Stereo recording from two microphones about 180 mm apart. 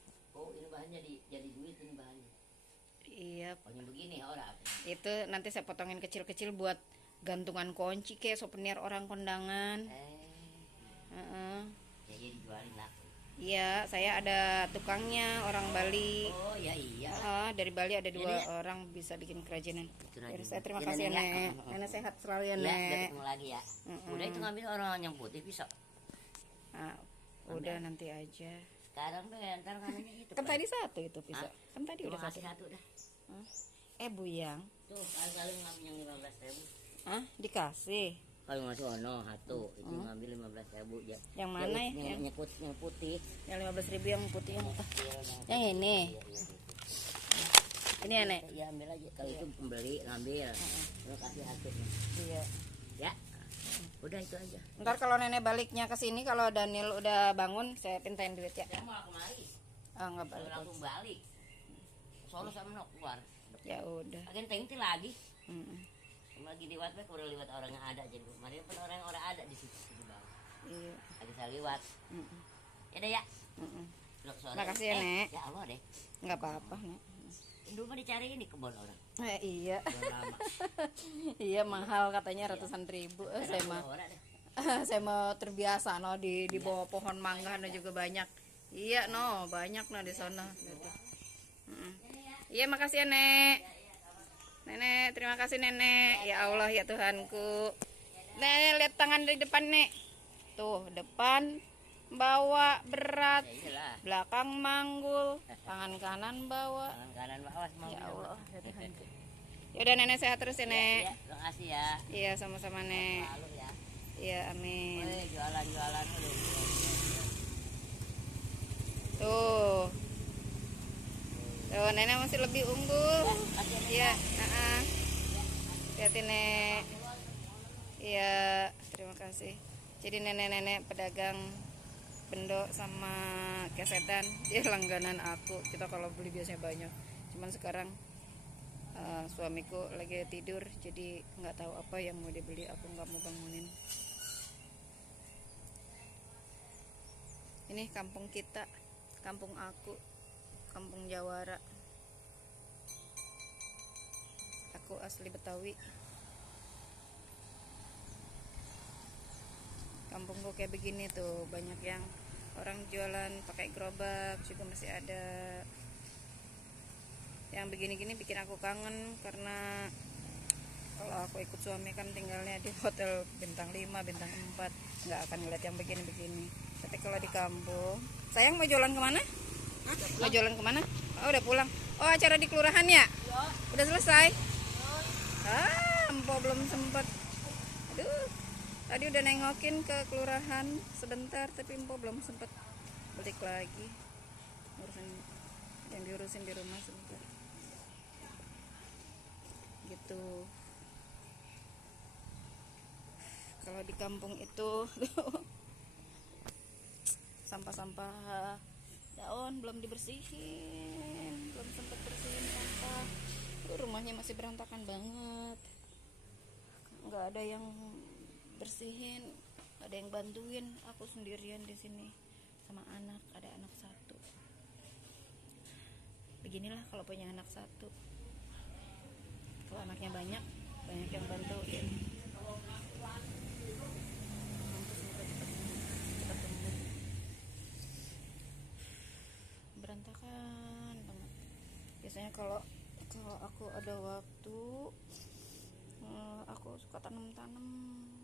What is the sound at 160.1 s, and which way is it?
Speech, 5° left (ahead or behind).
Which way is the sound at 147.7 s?
Centre (ahead or behind).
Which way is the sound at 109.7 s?
5° left (ahead or behind).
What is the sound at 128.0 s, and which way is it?
Speech, 5° left (ahead or behind).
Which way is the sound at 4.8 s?
Centre (ahead or behind).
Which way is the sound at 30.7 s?
5° right (ahead or behind).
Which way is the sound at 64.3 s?
15° left (ahead or behind).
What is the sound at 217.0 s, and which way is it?
Speech, 25° left (ahead or behind).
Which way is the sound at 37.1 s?
20° left (ahead or behind).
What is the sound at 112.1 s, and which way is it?
Speech, 5° left (ahead or behind).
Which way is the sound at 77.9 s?
35° left (ahead or behind).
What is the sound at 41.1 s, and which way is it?
A woman's voice, 10° left (ahead or behind).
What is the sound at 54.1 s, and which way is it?
Speech, centre (ahead or behind).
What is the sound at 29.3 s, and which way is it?
A woman's voice, 15° left (ahead or behind).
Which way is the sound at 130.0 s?
5° left (ahead or behind).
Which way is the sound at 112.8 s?
Centre (ahead or behind).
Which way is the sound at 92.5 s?
5° right (ahead or behind).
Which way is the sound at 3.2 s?
Centre (ahead or behind).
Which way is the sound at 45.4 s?
25° left (ahead or behind).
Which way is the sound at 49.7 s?
15° right (ahead or behind).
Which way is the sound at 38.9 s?
30° right (ahead or behind).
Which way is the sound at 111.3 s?
20° left (ahead or behind).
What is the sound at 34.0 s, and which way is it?
A woman's voice, 10° left (ahead or behind).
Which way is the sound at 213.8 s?
20° left (ahead or behind).